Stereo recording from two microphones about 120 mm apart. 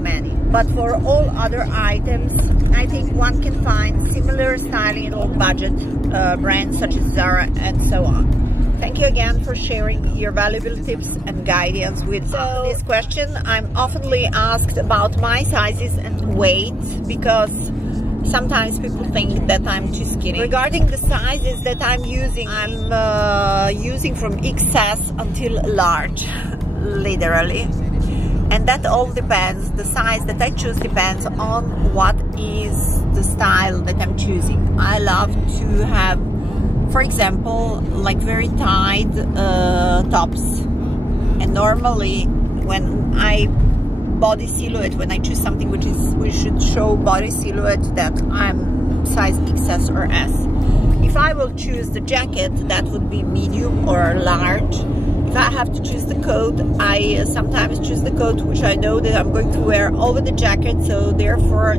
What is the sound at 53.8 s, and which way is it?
Speech, 10° right (ahead or behind).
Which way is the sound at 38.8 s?
10° right (ahead or behind).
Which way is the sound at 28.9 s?
5° right (ahead or behind).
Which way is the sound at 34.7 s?
15° right (ahead or behind).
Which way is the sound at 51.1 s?
10° right (ahead or behind).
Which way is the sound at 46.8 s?
10° right (ahead or behind).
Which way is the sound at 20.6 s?
10° right (ahead or behind).